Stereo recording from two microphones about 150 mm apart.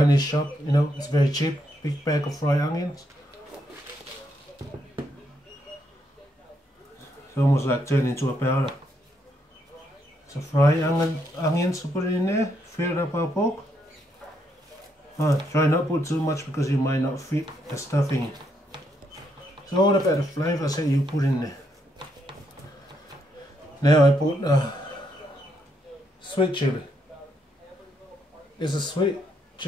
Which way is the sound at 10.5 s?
20° left (ahead or behind).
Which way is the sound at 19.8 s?
25° left (ahead or behind).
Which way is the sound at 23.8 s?
30° left (ahead or behind).